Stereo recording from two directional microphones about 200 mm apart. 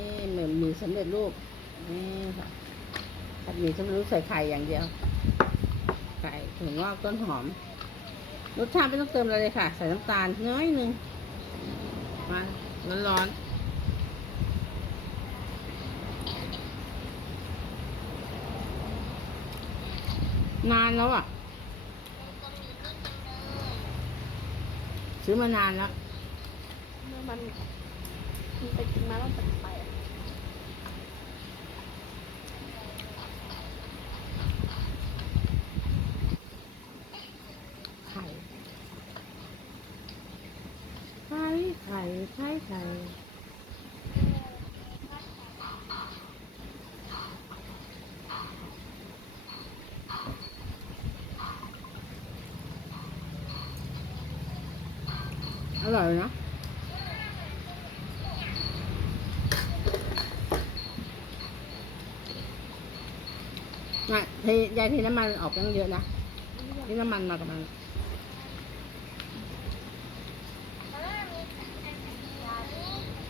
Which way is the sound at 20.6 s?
15° right (ahead or behind).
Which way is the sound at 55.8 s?
15° right (ahead or behind).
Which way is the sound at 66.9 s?
15° right (ahead or behind).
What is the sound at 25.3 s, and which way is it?
Speech, 15° right (ahead or behind).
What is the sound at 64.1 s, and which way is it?
Speech, 15° right (ahead or behind).